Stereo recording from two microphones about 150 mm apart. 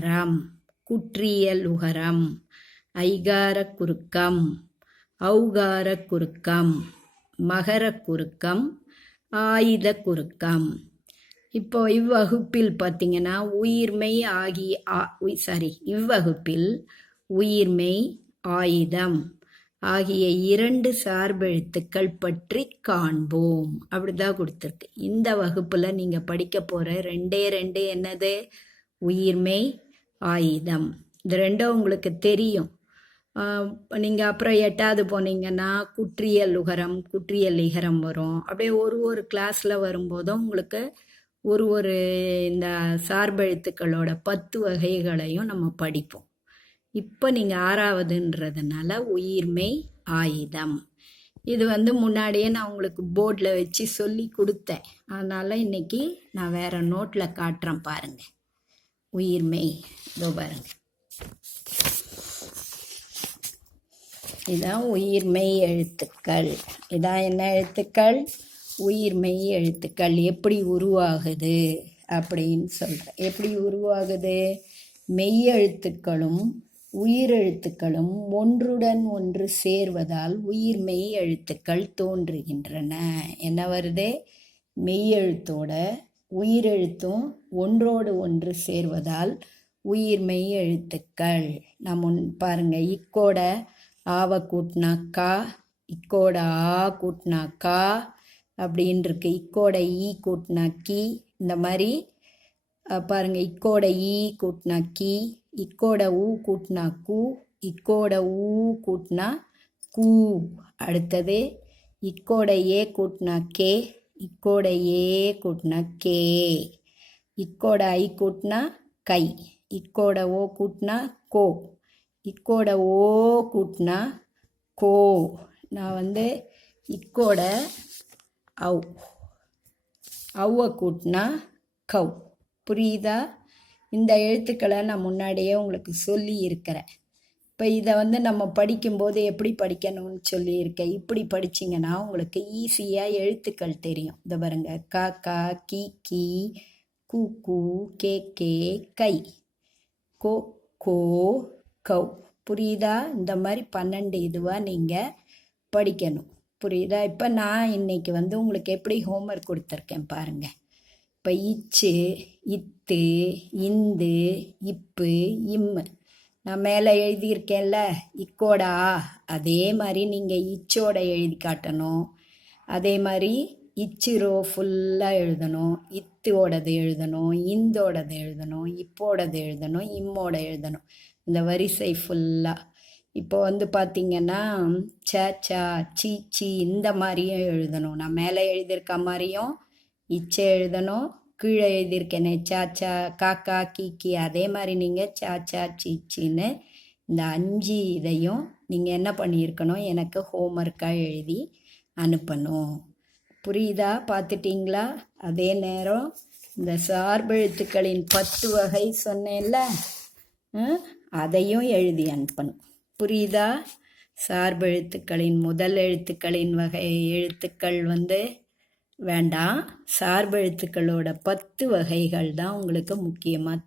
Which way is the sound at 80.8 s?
5° right (ahead or behind).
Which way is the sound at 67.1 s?
Centre (ahead or behind).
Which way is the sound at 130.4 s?
5° right (ahead or behind).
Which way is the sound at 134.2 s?
Centre (ahead or behind).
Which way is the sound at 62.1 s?
Centre (ahead or behind).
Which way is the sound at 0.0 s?
Centre (ahead or behind).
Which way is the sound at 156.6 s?
5° right (ahead or behind).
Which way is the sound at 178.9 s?
10° right (ahead or behind).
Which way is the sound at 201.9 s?
10° right (ahead or behind).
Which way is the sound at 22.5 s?
5° right (ahead or behind).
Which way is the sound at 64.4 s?
10° left (ahead or behind).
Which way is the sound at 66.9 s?
5° left (ahead or behind).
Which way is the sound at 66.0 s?
40° right (ahead or behind).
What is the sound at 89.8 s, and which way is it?
Speech, 10° right (ahead or behind).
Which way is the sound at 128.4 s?
5° right (ahead or behind).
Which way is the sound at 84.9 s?
20° right (ahead or behind).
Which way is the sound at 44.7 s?
10° right (ahead or behind).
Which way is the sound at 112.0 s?
Centre (ahead or behind).